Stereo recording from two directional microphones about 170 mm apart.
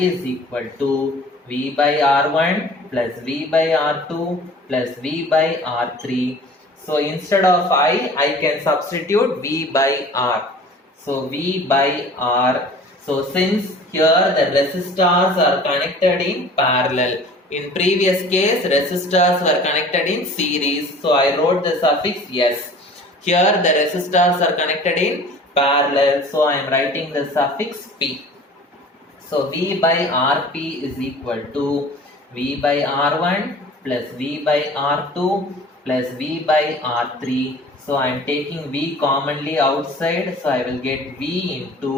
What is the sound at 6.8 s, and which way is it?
A man's voice, 15° left (ahead or behind).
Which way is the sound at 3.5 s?
5° left (ahead or behind).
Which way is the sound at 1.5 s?
5° left (ahead or behind).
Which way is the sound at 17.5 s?
40° left (ahead or behind).